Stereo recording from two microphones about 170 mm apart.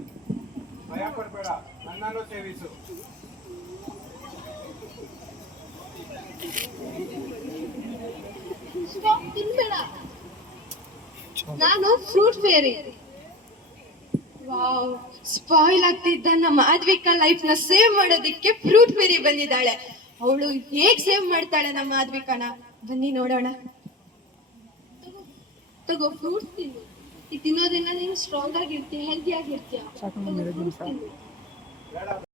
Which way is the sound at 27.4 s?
50° right (ahead or behind).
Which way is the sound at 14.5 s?
50° right (ahead or behind).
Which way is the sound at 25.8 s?
50° right (ahead or behind).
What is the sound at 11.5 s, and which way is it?
A woman's voice, 50° right (ahead or behind).